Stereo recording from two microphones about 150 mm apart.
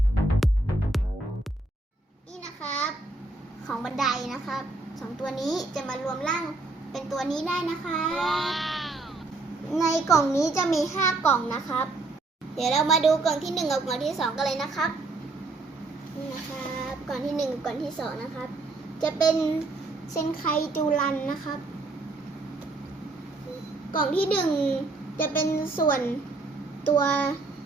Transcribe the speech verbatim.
นี่นะครับของบันไดนะครับสองตัวนี้จะมารวมร่างเป็นตัวนี้ได้นะคะในกล่องนี้จะมีห้ากล่องนะครับเดี๋ยวเรามาดูกล่องที่หนึ่งกับกล่องที่สองกันเลยนะครับนี่นะครับกล่องที่หนึ่งกับกล่องที่สองนะครับจะเป็นเซนไคจูรันนะครับกล่องที่หนึ่งจะเป็นส่วนตัว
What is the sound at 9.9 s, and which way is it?
A child's voice, 20° left (ahead or behind).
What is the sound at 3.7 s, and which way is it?
A child's voice, centre (ahead or behind).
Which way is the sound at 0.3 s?
Centre (ahead or behind).